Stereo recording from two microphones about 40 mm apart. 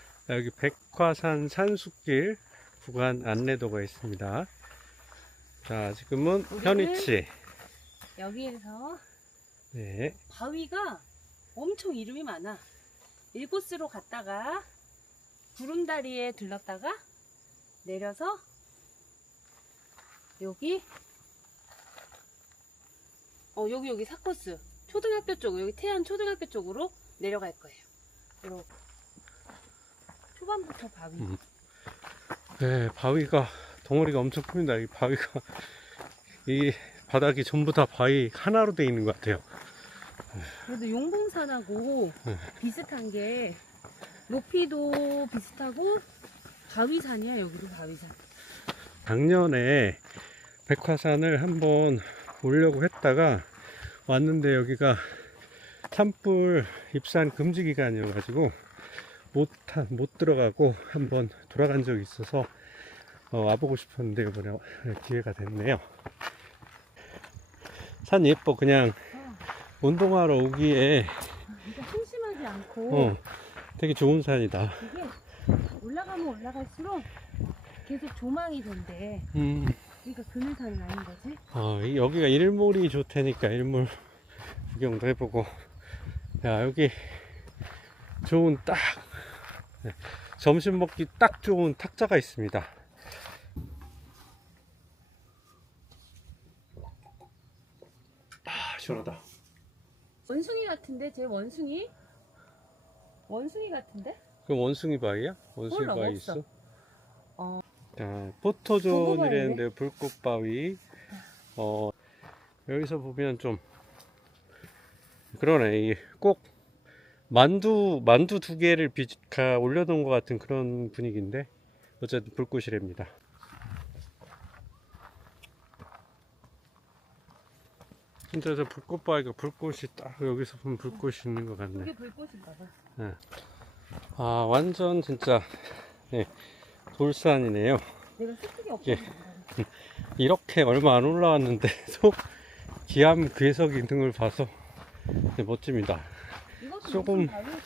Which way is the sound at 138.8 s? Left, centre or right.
Centre.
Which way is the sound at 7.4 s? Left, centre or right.
Left.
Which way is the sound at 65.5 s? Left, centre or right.
Right.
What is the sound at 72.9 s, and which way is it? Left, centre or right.
Speech, right.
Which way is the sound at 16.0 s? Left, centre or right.
Left.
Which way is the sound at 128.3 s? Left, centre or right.
Centre.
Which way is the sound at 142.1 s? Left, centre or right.
Right.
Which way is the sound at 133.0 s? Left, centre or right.
Centre.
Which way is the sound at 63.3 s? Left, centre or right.
Right.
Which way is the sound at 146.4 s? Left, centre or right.
Right.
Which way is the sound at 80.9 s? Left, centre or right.
Right.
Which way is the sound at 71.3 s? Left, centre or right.
Right.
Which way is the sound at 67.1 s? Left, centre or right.
Centre.